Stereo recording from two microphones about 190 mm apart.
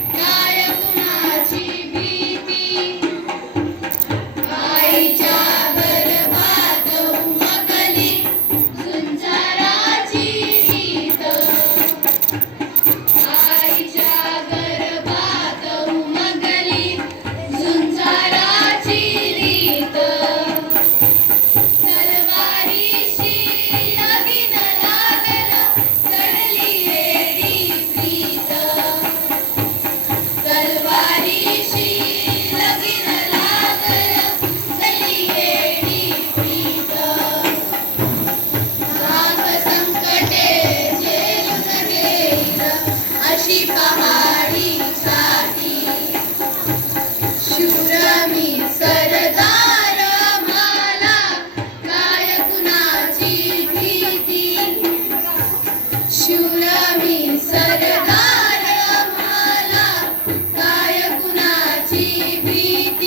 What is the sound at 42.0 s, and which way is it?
Music, 70° left (ahead or behind).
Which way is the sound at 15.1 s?
60° left (ahead or behind).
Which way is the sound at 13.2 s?
65° left (ahead or behind).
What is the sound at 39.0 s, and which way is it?
Music, 70° left (ahead or behind).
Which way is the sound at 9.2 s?
65° left (ahead or behind).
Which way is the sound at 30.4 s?
60° left (ahead or behind).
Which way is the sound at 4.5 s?
65° left (ahead or behind).